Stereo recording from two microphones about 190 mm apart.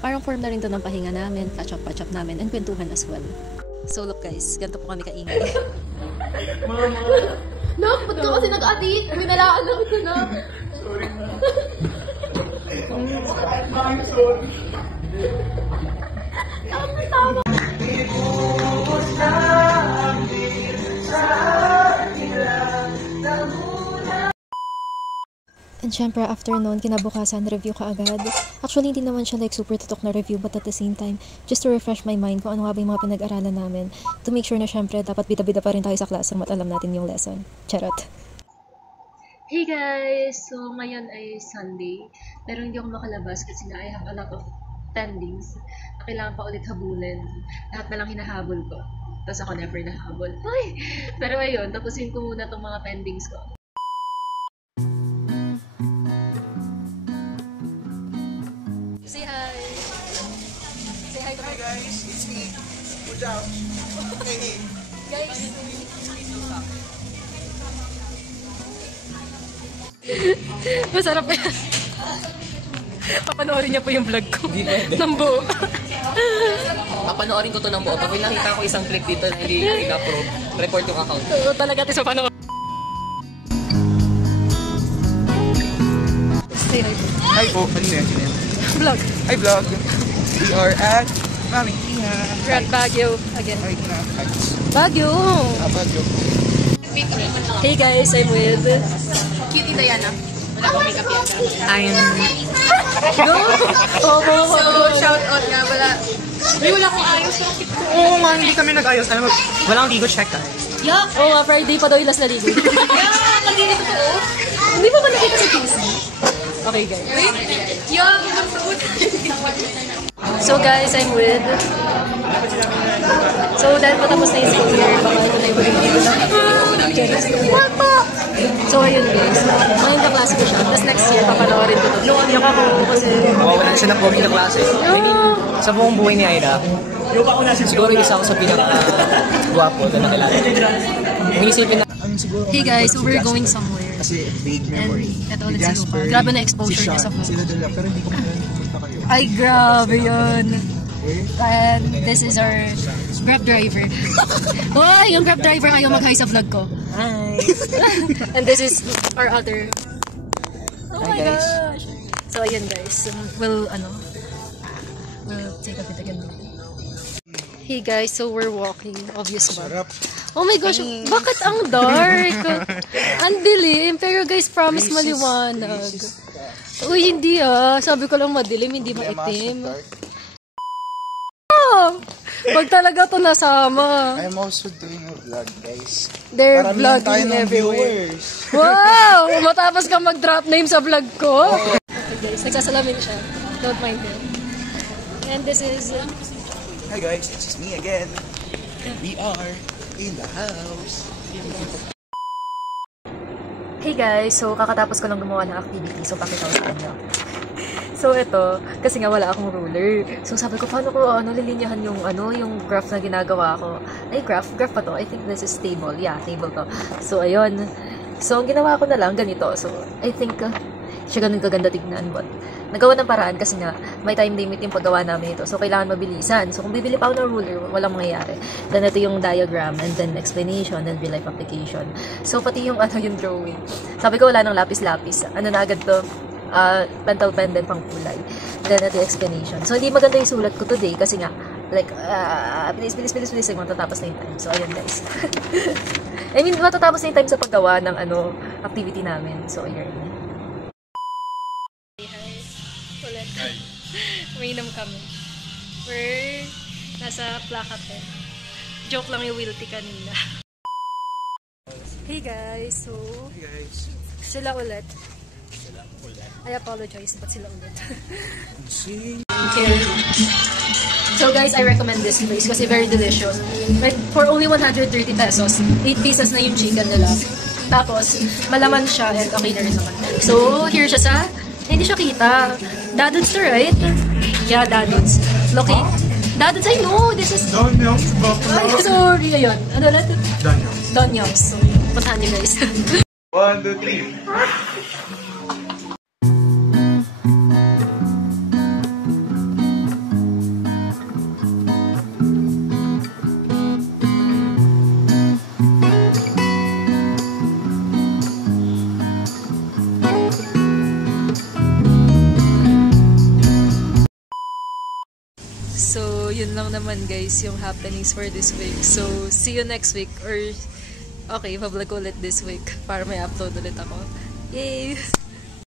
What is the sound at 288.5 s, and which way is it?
A woman's voice, 15° left (ahead or behind).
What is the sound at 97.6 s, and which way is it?
A woman's voice, 20° left (ahead or behind).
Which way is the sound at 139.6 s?
25° right (ahead or behind).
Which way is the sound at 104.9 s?
15° right (ahead or behind).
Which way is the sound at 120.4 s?
5° left (ahead or behind).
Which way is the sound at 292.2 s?
Centre (ahead or behind).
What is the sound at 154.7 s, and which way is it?
Speech, 35° left (ahead or behind).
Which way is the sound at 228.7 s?
5° left (ahead or behind).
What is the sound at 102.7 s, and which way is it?
Speech, centre (ahead or behind).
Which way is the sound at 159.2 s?
50° right (ahead or behind).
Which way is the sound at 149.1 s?
15° left (ahead or behind).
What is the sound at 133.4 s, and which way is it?
Speech, 10° right (ahead or behind).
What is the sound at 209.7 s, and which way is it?
A woman's voice, centre (ahead or behind).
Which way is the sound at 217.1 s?
Centre (ahead or behind).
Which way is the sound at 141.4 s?
25° right (ahead or behind).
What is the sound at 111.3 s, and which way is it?
A woman's voice, 25° left (ahead or behind).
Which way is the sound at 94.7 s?
15° left (ahead or behind).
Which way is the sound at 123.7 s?
5° left (ahead or behind).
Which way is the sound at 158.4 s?
20° left (ahead or behind).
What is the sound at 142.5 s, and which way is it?
Speech, centre (ahead or behind).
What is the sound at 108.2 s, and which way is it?
Speech, 15° right (ahead or behind).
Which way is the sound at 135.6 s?
15° right (ahead or behind).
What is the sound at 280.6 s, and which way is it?
A woman's voice, centre (ahead or behind).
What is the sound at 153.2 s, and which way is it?
Speech, 40° left (ahead or behind).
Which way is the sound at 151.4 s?
20° left (ahead or behind).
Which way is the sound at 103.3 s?
15° left (ahead or behind).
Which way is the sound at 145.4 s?
10° left (ahead or behind).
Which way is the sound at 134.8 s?
15° left (ahead or behind).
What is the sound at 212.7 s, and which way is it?
A woman's voice, 5° right (ahead or behind).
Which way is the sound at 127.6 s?
15° right (ahead or behind).